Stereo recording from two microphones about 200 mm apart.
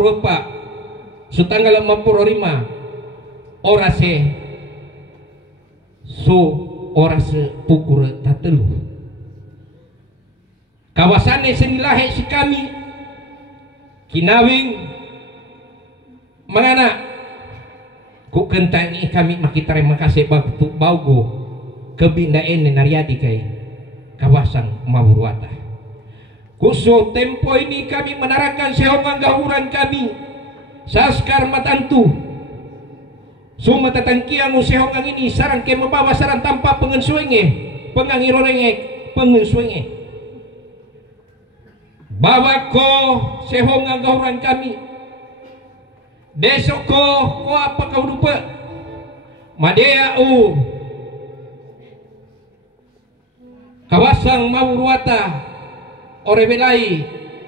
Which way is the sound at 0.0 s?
60° right (ahead or behind).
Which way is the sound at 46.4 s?
60° right (ahead or behind).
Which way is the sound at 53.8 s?
60° right (ahead or behind).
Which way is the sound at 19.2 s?
65° right (ahead or behind).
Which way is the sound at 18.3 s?
60° right (ahead or behind).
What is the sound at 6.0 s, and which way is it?
A man's voice, 65° right (ahead or behind).